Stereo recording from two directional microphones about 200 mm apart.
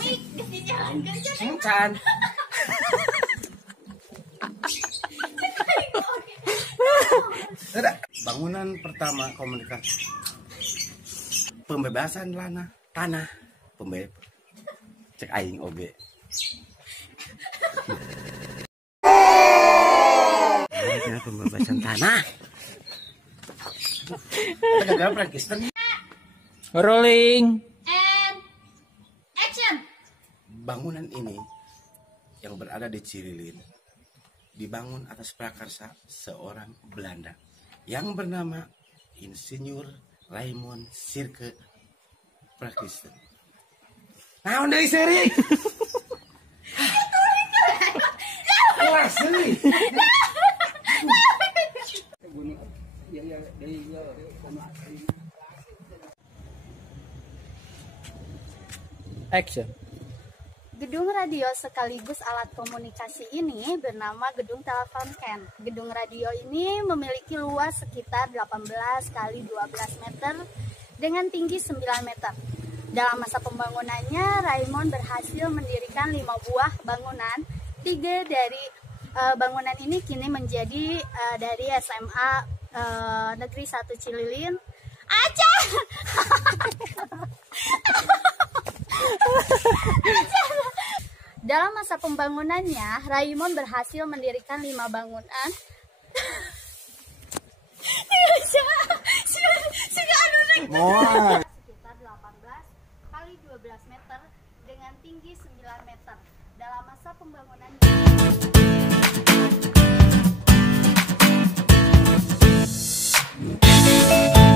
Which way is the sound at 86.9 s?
Centre (ahead or behind).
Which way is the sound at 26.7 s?
5° left (ahead or behind).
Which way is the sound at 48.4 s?
15° right (ahead or behind).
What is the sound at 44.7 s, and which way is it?
Speech, 15° right (ahead or behind).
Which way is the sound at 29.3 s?
55° right (ahead or behind).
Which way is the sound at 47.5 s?
50° right (ahead or behind).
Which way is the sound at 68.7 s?
5° left (ahead or behind).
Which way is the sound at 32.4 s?
Centre (ahead or behind).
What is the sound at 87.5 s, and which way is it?
Speech, 30° right (ahead or behind).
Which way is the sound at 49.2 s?
10° left (ahead or behind).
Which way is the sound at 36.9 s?
Centre (ahead or behind).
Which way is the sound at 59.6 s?
10° right (ahead or behind).